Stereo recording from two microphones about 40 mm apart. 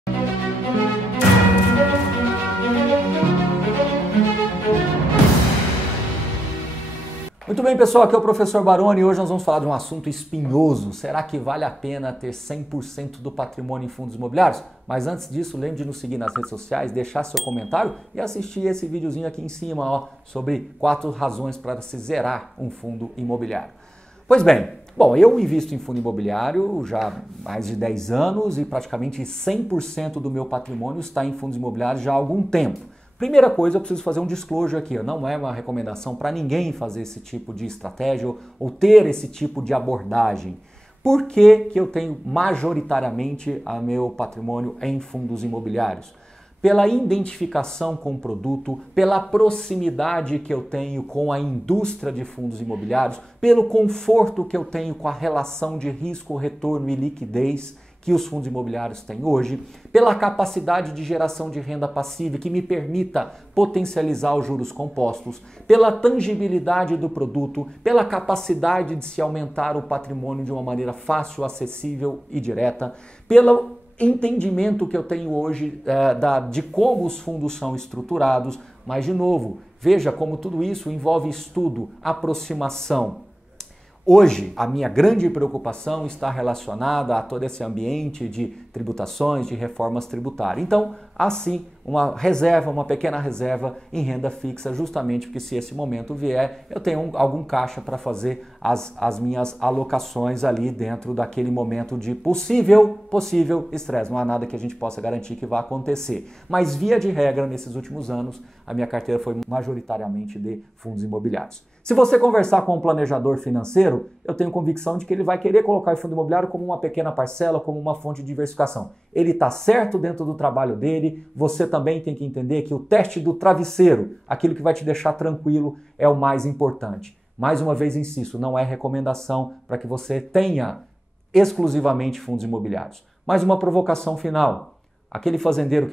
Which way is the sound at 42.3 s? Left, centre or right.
Centre.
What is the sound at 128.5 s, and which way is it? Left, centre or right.
Speech, centre.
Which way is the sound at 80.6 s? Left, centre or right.
Centre.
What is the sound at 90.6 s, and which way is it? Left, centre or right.
Speech, centre.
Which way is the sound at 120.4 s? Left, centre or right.
Centre.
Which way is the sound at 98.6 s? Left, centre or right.
Centre.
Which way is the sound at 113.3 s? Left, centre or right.
Centre.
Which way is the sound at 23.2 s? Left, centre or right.
Centre.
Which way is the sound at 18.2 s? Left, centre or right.
Centre.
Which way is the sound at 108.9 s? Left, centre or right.
Centre.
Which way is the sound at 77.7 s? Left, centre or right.
Centre.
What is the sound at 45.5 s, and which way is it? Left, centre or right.
Speech, centre.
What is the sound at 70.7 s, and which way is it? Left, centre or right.
A man's voice, centre.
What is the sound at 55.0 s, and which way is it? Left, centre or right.
Speech, centre.